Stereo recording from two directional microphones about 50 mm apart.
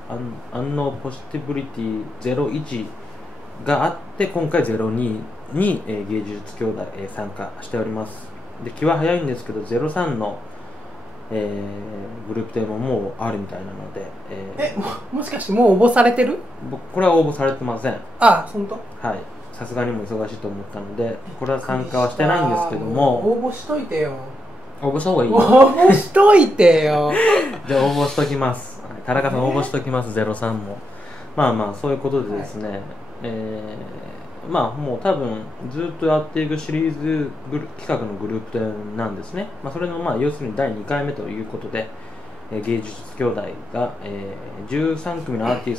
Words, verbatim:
アンノーポジティビリティゼロいちがあって、今回ゼロにに、えー、芸術兄弟、えー、参加しております。で気は早いんですけどゼロさんの、えー、グループ展ももうあるみたいなので、えー、え も, もしかしてもう応募されてる？これは応募されてません。ああ、本当？はい、さすがにも忙しいと思ったのでこれは参加はしてないんですけども、応募しといてよ。応募した方がいい？応募しといてよじゃあ応募しときます。田中さん応募しときます。ゼロさんもまあまあそういうことでですね、はい、えー、まあもう多分ずっとやっていくシリーズ企画のグループ展なんですね。まあ、それのまあ要するにだいにかいめということで、えー、芸術兄弟が、えー、じゅうさんくみのアーティスト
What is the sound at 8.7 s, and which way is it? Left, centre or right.
Speech, left.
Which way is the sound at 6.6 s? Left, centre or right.
Left.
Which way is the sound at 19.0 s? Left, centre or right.
Left.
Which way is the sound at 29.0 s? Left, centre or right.
Left.